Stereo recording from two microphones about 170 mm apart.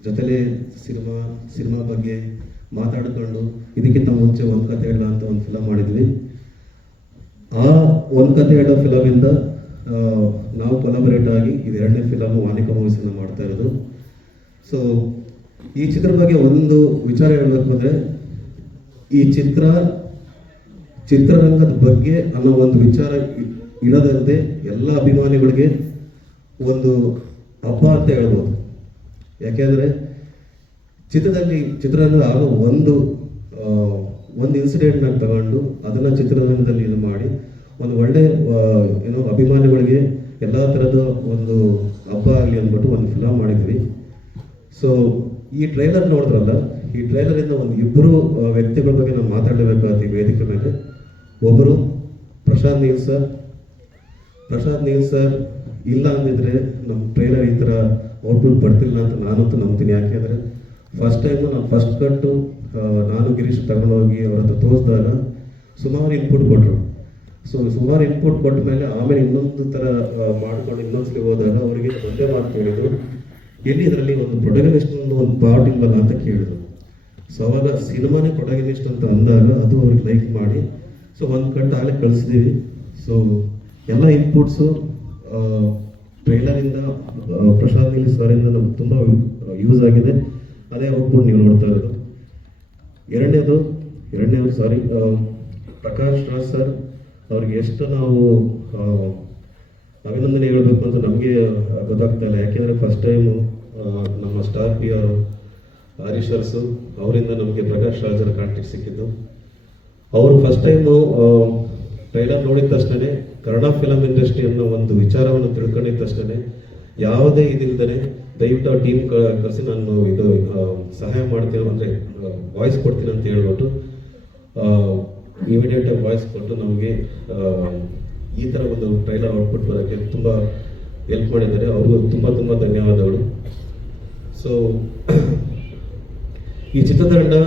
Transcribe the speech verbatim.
ಜೊತೆಲೇ cinema cinema ಬಗ್ಗೆ ಮಾತಾಡಿಕೊಂಡು ಇದಕ್ಕಿಂತ ಮುಂಚೆ ಒಂದು ಕತೆ ಹೇಳ ಅಂತ ಒಂದು ಫಿಲಮ್ ಮಾಡಿದ್ವಿ. ಆ ಒಂದು ಕತೆ ಹೇಳೋ ಫಿಲಮಿಂದ ನಾವು ಕೊಲಾಬರೇಟ್ ಆಗಿ ಇದು ಎರಡನೇ ಫಿಲಮ್ ವಾನಿಕ ಮೂವೀಸನ್ನು ಮಾಡ್ತಾ ಇರೋದು. ಸೊ ಈ ಚಿತ್ರದ ಬಗ್ಗೆ ಒಂದು ವಿಚಾರ ಹೇಳಬೇಕು ಅಂದರೆ, ಈ ಚಿತ್ರ ಚಿತ್ರರಂಗದ ಬಗ್ಗೆ ಅನ್ನೋ ಒಂದು ವಿಚಾರ ಇಡದಂತೆ ಎಲ್ಲ ಅಭಿಮಾನಿಗಳಿಗೆ ಒಂದು ಹಬ್ಬ ಅಂತ ಹೇಳ್ಬೋದು. ಯಾಕೆಂದರೆ ಚಿತ್ರದಲ್ಲಿ ಚಿತ್ರರಂಗ ಆಗೋ ಒಂದು ಒಂದು ಇನ್ಸಿಡೆಂಟ್ನ ತಗೊಂಡು ಅದನ್ನು ಚಿತ್ರರಂಗದಲ್ಲಿ ಇದು ಮಾಡಿ ಒಂದು ಒಳ್ಳೆ ಏನೋ ಅಭಿಮಾನಿಗಳಿಗೆ ಎಲ್ಲ ಥರದ ಒಂದು ಹಬ್ಬ ಆಗಲಿ ಅಂದ್ಬಿಟ್ಟು ಒಂದು ಫಿಲಮ್ ಮಾಡಿದ್ವಿ. ಸೊ ಈ ಟ್ರೈಲರ್ ನೋಡಿದ್ರಲ್ಲ, ಈ ಟ್ರೈಲರಿಂದ ಒಂದು ಇಬ್ಬರು ವ್ಯಕ್ತಿಗಳ ಬಗ್ಗೆ ನಾವು ಮಾತಾಡಲೇಬೇಕಾಗುತ್ತೆ ಈ ವೇದಿಕೆ ಮೇಲೆ. ಒಬ್ಬರು ಪ್ರಶಾಂತ್ ನೀಲ್ ಸರ್. ಪ್ರಶಾಂತ್ ನೀಲ್ ಸರ್ ಇಲ್ಲ ಅಂದಿದ್ರೆ ನಮ್ಮ ಟ್ರೈಲರ್ ಈ ಥರ ಔಟ್ಪುಟ್ ಬರ್ತಿಲ್ಲ ಅಂತ ನಾನಂತೂ ನಂಬ್ತೀನಿ. ಯಾಕೆಂದರೆ ಫಸ್ಟ್ ಟೈಮು ನಾನು ಫಸ್ಟ್ ಕಟ್ಟು ನಾನು ಗಿರೀಶ್ ತಗೊಂಡೋಗಿ ಅವ್ರ ಹತ್ರ ತೋರಿಸಿದಾಗ ಸುಮಾರು ಇನ್ಪುಟ್ ಕೊಟ್ಟರು. ಸೊ ಸುಮಾರು ಇನ್ಪುಟ್ ಕೊಟ್ಟ ಮೇಲೆ ಆಮೇಲೆ ಇನ್ನೊಂದು ಥರ ಮಾಡ್ಕೊಂಡು ಇನ್ನೊಂದ್ಸಲಿ ಹೋದಾಗ ಅವರಿಗೆ ಒಂದೇ ಮಾತು ಹೇಳಿದ್ರು, ಎಲ್ಲಿ ಇದರಲ್ಲಿ ಒಂದು ಪ್ರೊಟಗನಿಸ್ಟ್ ಒಂದು ಪಾರ್ಟ್ ಇಲ್ವಲ್ಲ ಅಂತ ಕೇಳಿದ್ರು. ಸೊ ಅವಾಗ ಸಿನಿಮಾನೇ ಪ್ರೊಟಗನಿಸ್ಟ್ ಅಂತ ಅಂದಾಗ ಅದು ಅವ್ರಿಗೆ ಲೈಕ್ ಮಾಡಿ ಸೊ ಒಂದು ಕಟ್ಟು ಆಗಲೇ ಕಳಿಸಿದ್ದೀವಿ. ಸೊ ಎಲ್ಲ ಇನ್ಪುಟ್ಸು ಟ್ರೈಲರಿಂದ ಪ್ರಶಾಂತ್ ನೀಲ್ ಸರಿಂದ ನಮ್ಗೆ ತುಂಬ ಯೂಸ್ ಆಗಿದೆ. ಅದೇ ಔಟ್ಪುಟ್ ನೀವು ನೋಡ್ತಾ ಇರೋದು. ಎರಡನೇದು ಎರಡನೇದು ಸಾರಿ ಪ್ರಕಾಶ್ ರಾಜ್ ಸರ್ ಅವ್ರಿಗೆ ಎಷ್ಟು ನಾವು ಅಭಿನಂದನೆ ಹೇಳಬೇಕು ಅಂತ ನಮಗೆ ಗೊತ್ತಾಗ್ತಾ ಇಲ್ಲ. ಯಾಕೆಂದರೆ ಫಸ್ಟ್ ಟೈಮು ನಮ್ಮ ಸ್ಟಾರ್ ಪಿ ಆರ್ ಹರೀಶರ್ಸು ಅವರಿಂದ ನಮಗೆ ಪ್ರಕಾಶ್ ರಾಜರ ಕಾಂಟ್ಯಾಕ್ಟ್ ಸಿಕ್ಕಿದ್ದು. ಅವರು ಫಸ್ಟ್ ಟೈಮು ಟ್ರೈಲರ್ ನೋಡಿದ ತಕ್ಷಣ ಕನ್ನಡ ಫಿಲಮ್ ಇಂಡಸ್ಟ್ರಿ ಅನ್ನೋ ಒಂದು ವಿಚಾರವನ್ನು ತಿಳ್ಕೊಂಡಿದ್ದ ತಕ್ಷಣ ಯಾವುದೇ ಇದಿಲ್ಲದೇ ದಯವಿಟ್ಟು ಆ ಟೀಮ್ ಕರೆಸಿ ನಾನು ಇದು ಸಹಾಯ ಮಾಡ್ತೀನಿ ಅಂದರೆ ವಾಯ್ಸ್ ಕೊಡ್ತೀನಿ ಅಂತ ಹೇಳ್ಬಿಟ್ಟು ಇಮಿಡಿಯೇಟಾಗಿ ವಾಯ್ಸ್ ಕೊಟ್ಟು ನಮಗೆ ಈ ಥರ ಒಂದು ಟ್ರೈಲರ್ ಔಟ್ಪುಟ್ ಬರೋಕ್ಕೆ ತುಂಬ ಹೆಲ್ಪ್ ಮಾಡಿದ್ದಾರೆ. ಅವ್ರಿಗೂ ತುಂಬ ತುಂಬ ಧನ್ಯವಾದಗಳು. ಸೊ ಈ ಚಿತ್ರತಂಡ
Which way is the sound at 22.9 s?
60° right (ahead or behind).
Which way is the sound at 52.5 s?
65° right (ahead or behind).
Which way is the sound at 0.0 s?
65° right (ahead or behind).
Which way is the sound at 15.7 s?
60° right (ahead or behind).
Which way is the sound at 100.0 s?
55° right (ahead or behind).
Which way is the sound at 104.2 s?
40° right (ahead or behind).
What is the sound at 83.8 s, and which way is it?
A man's voice, 55° right (ahead or behind).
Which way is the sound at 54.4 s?
60° right (ahead or behind).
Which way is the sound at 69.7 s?
60° right (ahead or behind).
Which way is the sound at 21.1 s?
60° right (ahead or behind).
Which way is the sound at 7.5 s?
60° right (ahead or behind).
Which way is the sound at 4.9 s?
60° right (ahead or behind).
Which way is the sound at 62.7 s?
60° right (ahead or behind).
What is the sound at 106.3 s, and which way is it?
A man's voice, 35° right (ahead or behind).